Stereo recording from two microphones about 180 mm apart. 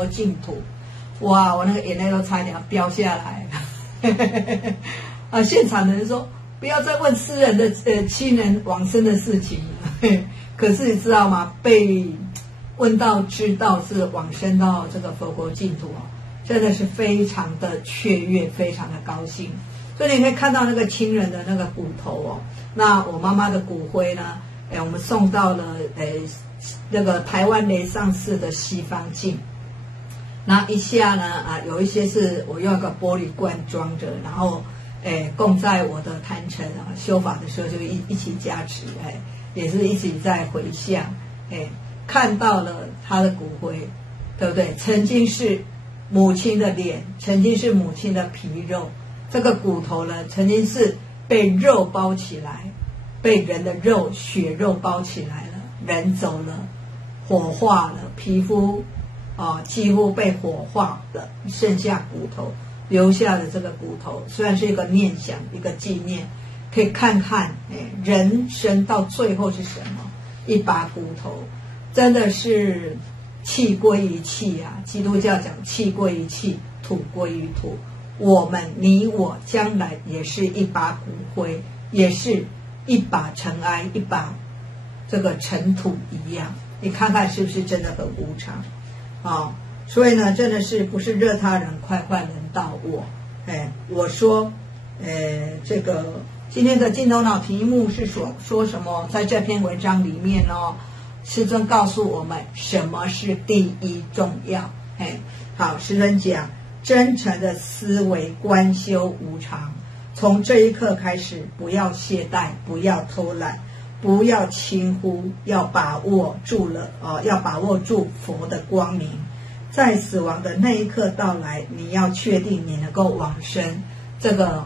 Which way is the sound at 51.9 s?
Centre (ahead or behind).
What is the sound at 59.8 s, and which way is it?
Speech, 5° left (ahead or behind).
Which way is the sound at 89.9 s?
5° left (ahead or behind).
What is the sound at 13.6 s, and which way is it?
A woman's voice, 5° left (ahead or behind).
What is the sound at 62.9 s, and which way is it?
A woman's voice, 5° left (ahead or behind).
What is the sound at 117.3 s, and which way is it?
A woman's voice, 10° left (ahead or behind).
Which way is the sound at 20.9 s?
10° left (ahead or behind).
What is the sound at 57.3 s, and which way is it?
Speech, 5° left (ahead or behind).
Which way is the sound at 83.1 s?
5° left (ahead or behind).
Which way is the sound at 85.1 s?
10° left (ahead or behind).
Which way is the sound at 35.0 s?
10° left (ahead or behind).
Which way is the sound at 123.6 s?
5° left (ahead or behind).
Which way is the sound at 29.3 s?
5° left (ahead or behind).